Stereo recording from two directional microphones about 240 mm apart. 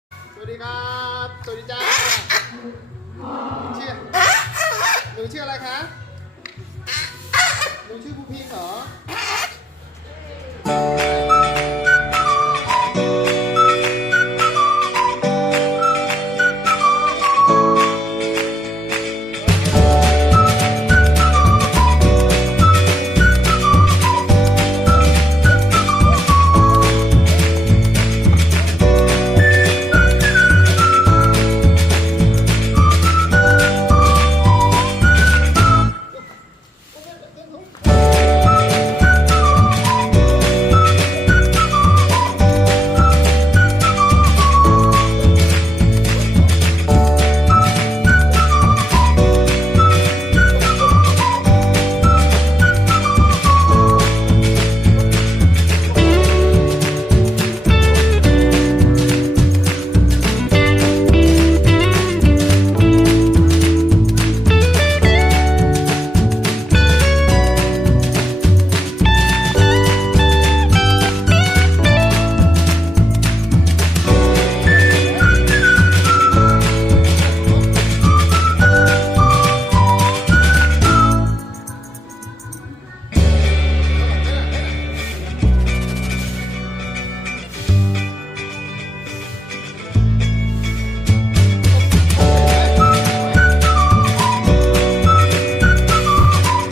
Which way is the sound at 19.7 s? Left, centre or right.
Centre.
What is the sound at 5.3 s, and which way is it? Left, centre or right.
A woman's voice, centre.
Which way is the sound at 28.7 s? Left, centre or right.
Centre.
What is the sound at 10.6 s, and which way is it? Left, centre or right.
Music, centre.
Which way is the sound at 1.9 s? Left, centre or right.
Left.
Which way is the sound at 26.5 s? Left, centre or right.
Centre.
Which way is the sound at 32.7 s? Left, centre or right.
Centre.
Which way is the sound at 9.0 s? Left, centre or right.
Centre.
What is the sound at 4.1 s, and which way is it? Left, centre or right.
Sawing, left.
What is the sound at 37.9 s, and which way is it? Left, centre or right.
Music, centre.